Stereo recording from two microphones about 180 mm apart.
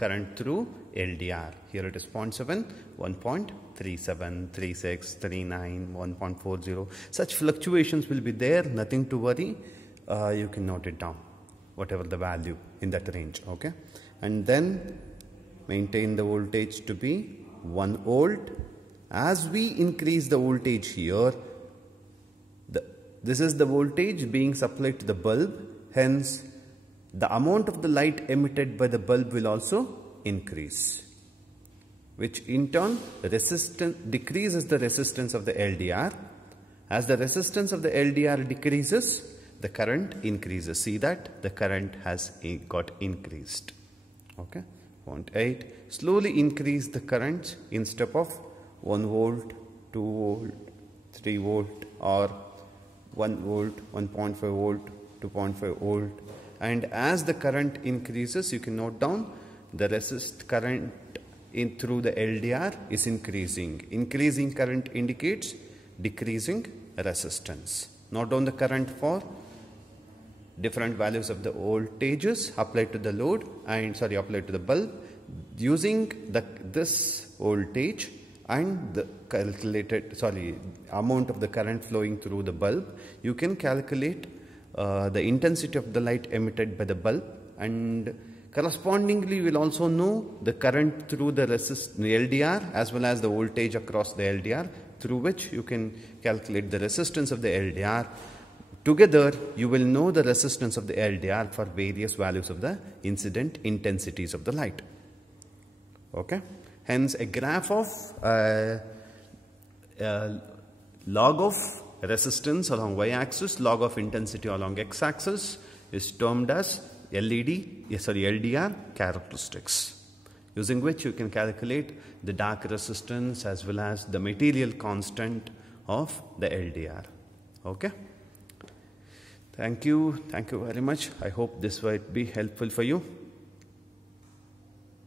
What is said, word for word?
current through L D R. Here it is zero point seven, one point three seven, three six, three nine, one point four zero. Such fluctuations will be there, nothing to worry. Uh, you can note it down, whatever the value in that range, okay? And then maintain the voltage to be one volt. As we increase the voltage here, the, this is the voltage being supplied to the bulb, hence the amount of the light emitted by the bulb will also increase, which in turn resistance decreases the resistance of the L D R. As the resistance of the L D R decreases, the current increases. See that the current has got increased. Okay, zero point eight. Slowly increase the current in step of one volt, two volt, three volt, or one volt, one point five volt, two point five volt. And as the current increases, you can note down the resist current in through the L D R is increasing. Increasing current indicates decreasing resistance. Note down the current for different values of the voltages applied to the load and sorry applied to the bulb using the this voltage and the calculated sorry amount of the current flowing through the bulb. You can calculate uh, the intensity of the light emitted by the bulb, and correspondingly we will also know the current through the resist the L D R as well as the voltage across the L D R, through which you can calculate the resistance of the L D R. Together you will know the resistance of the L D R for various values of the incident intensities of the light. Okay, hence a graph of uh, uh, log of resistance along y-axis, log of intensity along x-axis is termed as L E D, yes, sorry, L D R characteristics, using which you can calculate the dark resistance as well as the material constant of the L D R. Okay. Thank you. Thank you very much. I hope this might be helpful for you.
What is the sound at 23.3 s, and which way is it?
A man's voice, 15° right (ahead or behind).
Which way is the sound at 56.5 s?
Centre (ahead or behind).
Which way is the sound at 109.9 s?
5° left (ahead or behind).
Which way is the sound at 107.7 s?
15° left (ahead or behind).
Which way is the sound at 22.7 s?
15° right (ahead or behind).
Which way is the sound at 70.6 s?
Centre (ahead or behind).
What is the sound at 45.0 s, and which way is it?
A man's voice, 5° right (ahead or behind).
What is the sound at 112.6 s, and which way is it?
A man's voice, centre (ahead or behind).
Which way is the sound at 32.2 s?
10° right (ahead or behind).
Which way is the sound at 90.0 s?
5° left (ahead or behind).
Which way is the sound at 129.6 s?
5° left (ahead or behind).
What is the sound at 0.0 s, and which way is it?
A man's voice, 5° left (ahead or behind).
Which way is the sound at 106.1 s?
15° right (ahead or behind).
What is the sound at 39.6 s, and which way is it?
Speech, 5° left (ahead or behind).